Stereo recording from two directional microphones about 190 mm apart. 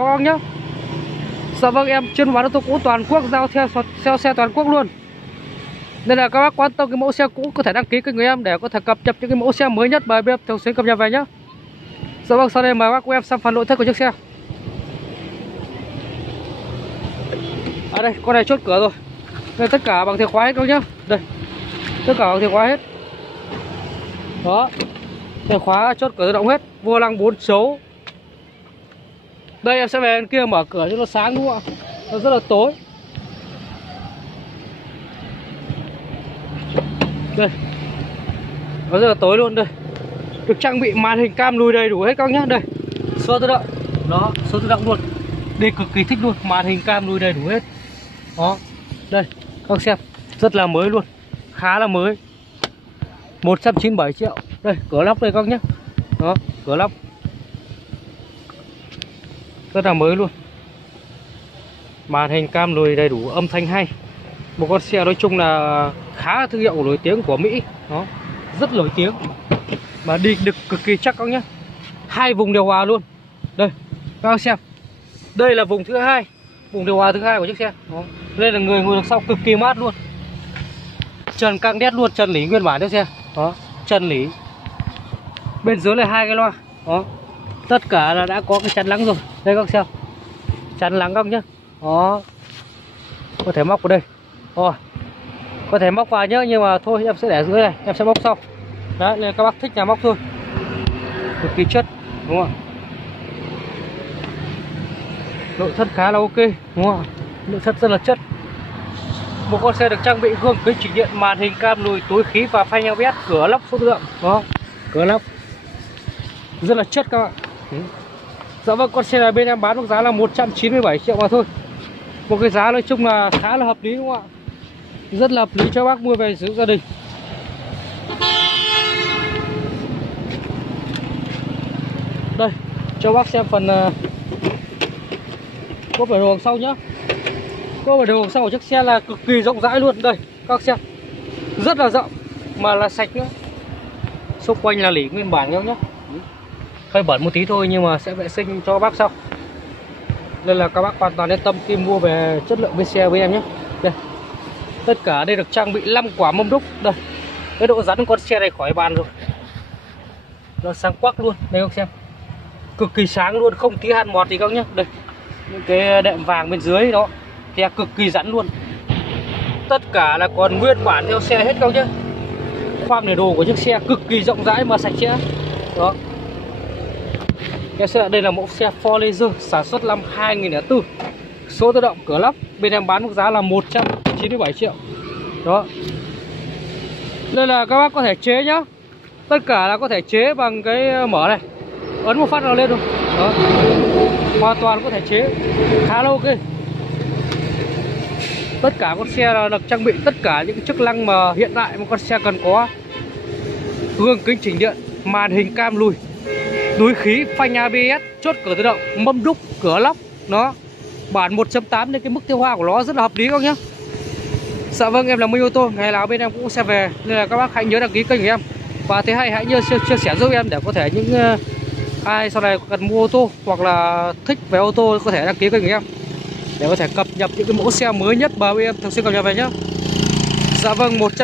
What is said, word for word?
con nhá. Dạ vâng, em chuyên bán ô tô cũ toàn quốc, giao theo theo xe toàn quốc luôn. Nên là các bác quan tâm cái mẫu xe cũ có thể đăng ký kênh của em để có thể cập nhật những cái mẫu xe mới nhất mà em thường xuyên cập nhật về nhá. Dạ vâng, sau đây mời các bác em xem phần nội thất của chiếc xe. À đây, con này chốt cửa rồi. Đây, tất cả bằng chìa khóa hết các nhá. Đây, tất cả bằng chìa khóa hết. Đó, chìa khóa chốt cửa tự động hết. Vô lăng bốn số. Đây em sẽ về bên kia mở cửa cho nó sáng đúng không ạ? Nó rất là tối. Đây, nó rất là tối luôn. Đây, được trang bị màn hình cam lùi đầy đủ hết các nhá. Đây, số tự động. Đó, số tự động luôn. Đây cực kỳ thích luôn, màn hình cam lùi đầy đủ hết. Đó, đây các xem, rất là mới luôn, khá là mới. Một trăm chín mươi bảy triệu. Đây, cửa lóc đây các nhé. Đó, cửa lóc rất là mới luôn. Màn hình cam lùi đầy đủ, âm thanh hay. Một con xe nói chung là khá là thương hiệu nổi tiếng của Mỹ. Đó, rất nổi tiếng. Mà đi được cực kỳ chắc các nhé. Hai vùng điều hòa luôn. Đây, các bác xem. Đây là vùng thứ hai, vùng điều hòa thứ hai của chiếc xe. Đó. Đây là người ngồi đằng sau cực kỳ mát luôn. Trần căng đét luôn, trần lý nguyên bản chiếc xe. Đó, trần lý. Bên dưới là hai cái loa. Đó. Tất cả là đã có cái chắn nắng rồi. Đây các xem. Chắn nắng các nhá. Đó. Có thể móc vào đây. Rồi. Có thể móc vào nhá, nhưng mà thôi em sẽ để dưới này, em sẽ móc sau. Đấy, nên các bác thích nhà móc thôi. Cực kỳ chất, đúng không ạ? Nội thất khá là ok, đúng không ạ? Nội thất rất là chất. Một con xe được trang bị gương kính chỉnh điện, màn hình cam lùi, túi khí và phanh a bê ét, cửa lóc số tự động. Đó, cửa lóc rất là chất các bạn. Dạ vâng, con xe này bên em bán với giá là một trăm chín mươi bảy triệu mà thôi. Một cái giá nói chung là khá là hợp lý đúng không ạ? Rất là hợp lý cho bác mua về sử dụng gia đình. Đây, cho bác xem phần uh, cốp bản đồ đằng sau nhá. Cốp bản đồ đằng sau của chiếc xe là cực kỳ rộng rãi luôn. Đây, các bác xem. Rất là rộng mà là sạch nữa. Xung quanh là lỉ nguyên bản các nhá. Hơi bẩn một tí thôi nhưng mà sẽ vệ sinh cho bác sau. Nên là các bác hoàn toàn yên tâm khi mua về chất lượng bên xe với em nhé. Đây. Tất cả đây được trang bị năm quả mâm đúc. Đây. Cái độ rắn con xe này khỏi bàn rồi. Nó sáng quắc luôn. Đây các xem. Cực kỳ sáng luôn, không tí hàn mọt gì các nhé. Đây. Những cái đệm vàng bên dưới đó thì cực kỳ rắn luôn. Tất cả là còn nguyên bản theo xe hết các nhé. Khoang để đồ của chiếc xe cực kỳ rộng rãi mà sạch sẽ. Đó. Cái xe đây là mẫu xe Ford Laser sản xuất năm hai nghìn lẻ bốn. Số tự động, cửa lóc. Bên em bán mức giá là một trăm chín mươi bảy triệu. Đó. Đây là các bác có thể chế nhá. Tất cả là có thể chế bằng cái mở này. Ấn một phát nó lên luôn. Đó. Hoàn toàn có thể chế. Khá là ok. Tất cả con xe là được trang bị tất cả những chức năng mà hiện tại một con xe cần có. Gương kính chỉnh điện, màn hình cam lùi, túi khí, phanh a bê ét, chốt cửa tự động, mâm đúc, cửa lóc. Nó bản một chấm tám nên cái mức tiêu hao của nó rất là hợp lý các nhá. Dạ vâng, em là Minh Ô Tô, ngày nào bên em cũng sẽ về nên là các bác hãy nhớ đăng ký kênh của em. Và thấy hay hãy nhớ chia sẻ giúp em để có thể những uh, ai sau này cần mua ô tô hoặc là thích về ô tô có thể đăng ký kênh của em để có thể cập nhật những cái mẫu xe mới nhất mà bên em thường xuyên cập nhật về nhá. Dạ vâng, một trăm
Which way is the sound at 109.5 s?
5° left (ahead or behind).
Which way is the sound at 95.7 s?
Centre (ahead or behind).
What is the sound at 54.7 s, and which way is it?
Speech, centre (ahead or behind).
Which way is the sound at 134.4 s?
40° left (ahead or behind).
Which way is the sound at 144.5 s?
5° left (ahead or behind).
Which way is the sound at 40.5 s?
Centre (ahead or behind).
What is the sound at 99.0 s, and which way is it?
Speech, 25° left (ahead or behind).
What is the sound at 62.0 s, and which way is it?
Speech, 5° left (ahead or behind).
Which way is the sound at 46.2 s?
10° left (ahead or behind).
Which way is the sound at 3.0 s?
15° right (ahead or behind).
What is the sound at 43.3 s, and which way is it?
Speech, 10° left (ahead or behind).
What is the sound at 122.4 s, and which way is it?
Speech, centre (ahead or behind).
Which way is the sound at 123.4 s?
35° left (ahead or behind).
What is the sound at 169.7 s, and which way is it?
Speech, centre (ahead or behind).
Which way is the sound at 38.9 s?
10° left (ahead or behind).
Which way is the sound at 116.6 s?
15° left (ahead or behind).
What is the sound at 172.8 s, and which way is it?
Speech, 25° left (ahead or behind).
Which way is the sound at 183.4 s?
40° left (ahead or behind).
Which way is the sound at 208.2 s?
Centre (ahead or behind).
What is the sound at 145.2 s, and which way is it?
Speech, 20° left (ahead or behind).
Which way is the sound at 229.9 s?
40° left (ahead or behind).